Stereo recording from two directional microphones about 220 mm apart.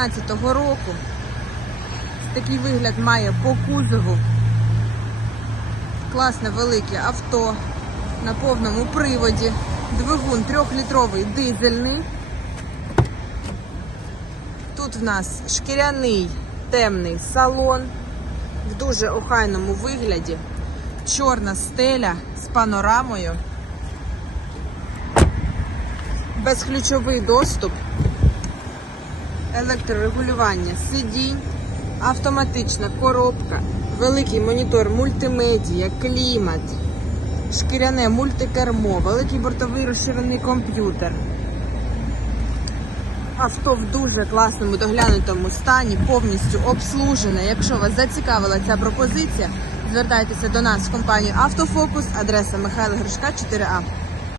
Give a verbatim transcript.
двадцятого року. Такий вигляд має по кузову. Класне велике авто на повному приводі. Двигун трьохлітровий дизельний. Тут в нас шкіряний темний салон в дуже охайному вигляді. Чорна стеля з панорамою. Безключовий доступ. Електрорегулювання сидінь. Автоматична коробка. Великий монітор мультимедіа, клімат. Шкіряне мультикермо. Великий бортовий розширений комп'ютер. Авто в дуже класному доглянутому стані, повністю обслужене. Якщо вас зацікавила ця пропозиція, звертайтеся до нас в компанію Автофокус, адреса Михайла Гришка, чотири А.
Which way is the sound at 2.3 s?
5° left (ahead or behind).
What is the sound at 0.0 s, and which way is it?
A woman's voice, centre (ahead or behind).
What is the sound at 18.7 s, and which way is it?
Speech, 15° left (ahead or behind).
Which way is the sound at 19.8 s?
Centre (ahead or behind).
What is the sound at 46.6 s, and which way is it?
Speech, centre (ahead or behind).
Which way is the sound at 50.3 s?
20° right (ahead or behind).